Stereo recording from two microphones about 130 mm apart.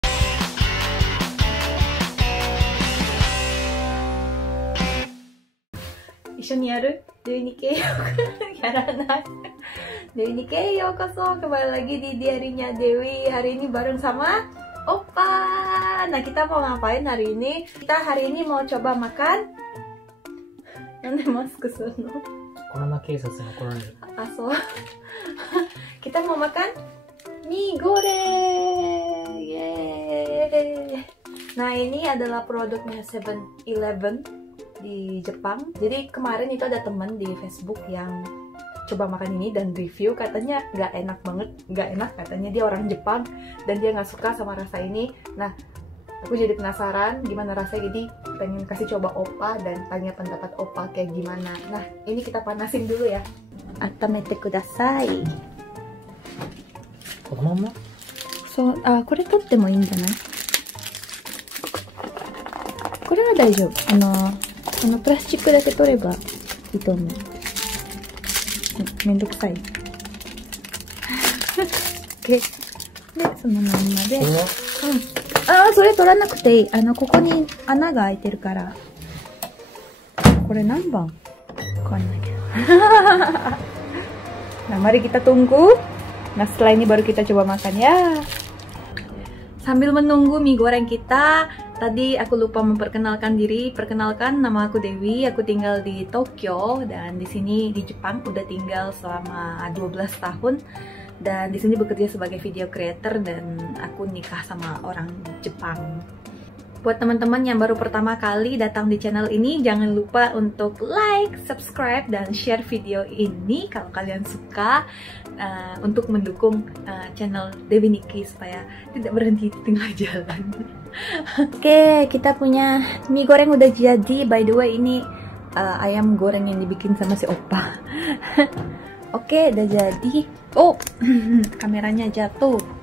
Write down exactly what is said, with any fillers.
一緒にやる? Dewi ni Keo Yaranai. Dewi ni Keo kosong, kembali lagi di diarinya Dewi. Hari ini bareng sama Opa. Nah, kita mau ngapain hari ini? Kita hari ini mau coba makan. Nande mask suno? Corona keisatsu ga korareru. Ah, so. Kita mau makan mie goreng. Yeay. Nah, ini adalah produknya seven eleven di Jepang. Jadi kemarin itu ada teman di Facebook yang coba makan ini dan review, katanya nggak enak banget, nggak enak katanya. Dia orang Jepang dan dia nggak suka sama rasa ini. Nah, aku jadi penasaran gimana rasanya, jadi pengen kasih coba Opa dan tanya pendapat Opa kayak gimana. Nah, ini kita panasin dulu ya. Atamete kudasai. Kono mama? So, ah, kore totte mo iiんじゃない? Kore wa daijoubu. Ano このプラスチックだけ取ればいいと思う。めんどくさい。で、そのまんまで。うん。ああ、それ取らなくていい。あの、ここに穴が開いてるから。これ何番？わかんないけど。Nah, mari kita tunggu. Nah, setelah ini baru kita coba makan ya. Sambil menunggu mie goreng kita, tadi aku lupa memperkenalkan diri. Perkenalkan, nama aku Dewi. Aku tinggal di Tokyo dan di sini di Jepang udah tinggal selama dua belas tahun. Dan di sini bekerja sebagai video creator dan aku nikah sama orang Jepang. Buat teman-teman yang baru pertama kali datang di channel ini, jangan lupa untuk like, subscribe, dan share video ini kalau kalian suka, uh, untuk mendukung uh, channel Dewi Niki supaya tidak berhenti di tengah jalan. Oke, kita punya mie goreng udah jadi. By the way, ini uh, ayam goreng yang dibikin sama si Opa. Oke, udah jadi. Oh, kameranya jatuh.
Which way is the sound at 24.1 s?
25° left (ahead or behind).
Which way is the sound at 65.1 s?
40° left (ahead or behind).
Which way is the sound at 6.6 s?
25° left (ahead or behind).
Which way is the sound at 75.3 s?
15° left (ahead or behind).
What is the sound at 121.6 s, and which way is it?
A woman's voice, 15° right (ahead or behind).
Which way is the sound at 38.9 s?
25° left (ahead or behind).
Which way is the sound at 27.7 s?
25° left (ahead or behind).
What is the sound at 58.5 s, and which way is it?
Speech, 50° left (ahead or behind).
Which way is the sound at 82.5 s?
15° left (ahead or behind).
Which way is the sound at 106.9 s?
10° left (ahead or behind).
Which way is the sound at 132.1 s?
10° right (ahead or behind).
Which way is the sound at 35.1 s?
25° left (ahead or behind).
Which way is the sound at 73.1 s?
20° left (ahead or behind).